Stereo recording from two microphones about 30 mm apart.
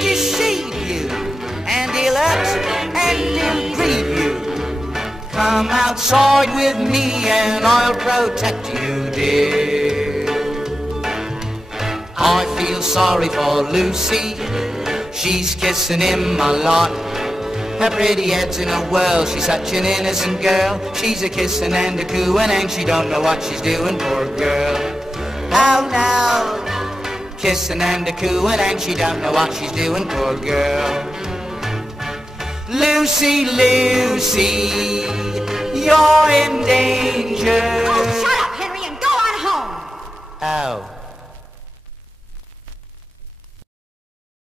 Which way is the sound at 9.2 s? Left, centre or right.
Centre.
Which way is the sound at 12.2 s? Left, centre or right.
Centre.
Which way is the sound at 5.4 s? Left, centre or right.
Centre.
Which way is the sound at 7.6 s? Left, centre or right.
Centre.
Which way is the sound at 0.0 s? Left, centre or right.
Centre.